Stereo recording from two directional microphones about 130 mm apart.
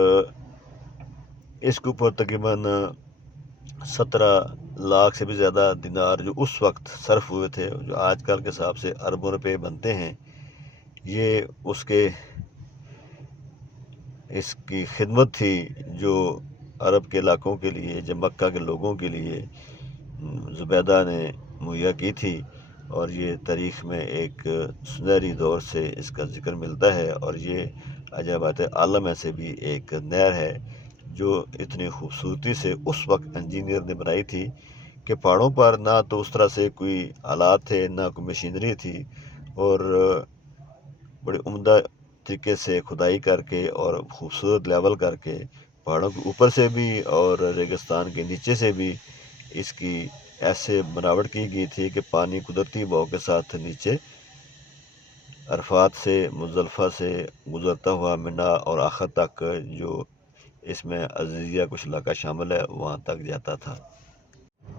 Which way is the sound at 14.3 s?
25° left (ahead or behind).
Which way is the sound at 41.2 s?
25° left (ahead or behind).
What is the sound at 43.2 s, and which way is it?
Speech, 30° left (ahead or behind).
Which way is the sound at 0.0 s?
25° left (ahead or behind).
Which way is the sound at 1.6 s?
25° left (ahead or behind).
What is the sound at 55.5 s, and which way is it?
Speech, 25° left (ahead or behind).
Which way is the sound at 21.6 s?
20° left (ahead or behind).